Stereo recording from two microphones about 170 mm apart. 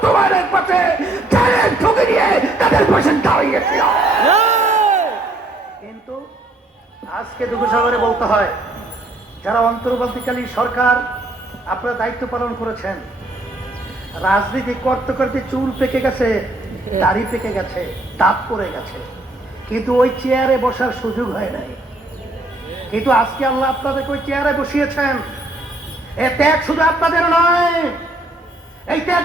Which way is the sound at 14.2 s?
5° left (ahead or behind).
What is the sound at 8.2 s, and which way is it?
A man's voice, 5° left (ahead or behind).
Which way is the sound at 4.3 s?
40° right (ahead or behind).